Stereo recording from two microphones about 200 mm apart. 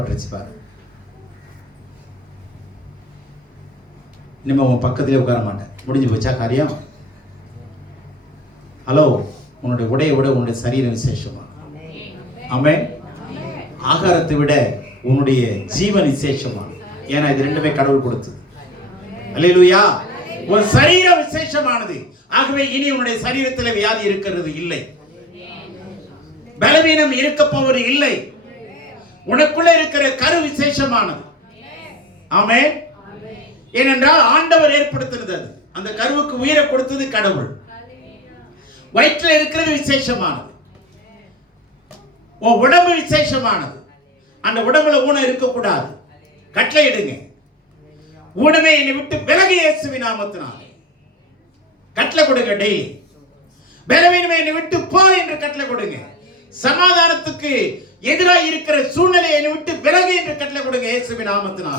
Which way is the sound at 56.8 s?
45° left (ahead or behind).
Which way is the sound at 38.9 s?
45° left (ahead or behind).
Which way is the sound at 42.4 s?
45° left (ahead or behind).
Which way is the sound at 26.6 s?
45° left (ahead or behind).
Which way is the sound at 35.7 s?
45° left (ahead or behind).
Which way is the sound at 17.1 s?
45° left (ahead or behind).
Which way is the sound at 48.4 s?
45° left (ahead or behind).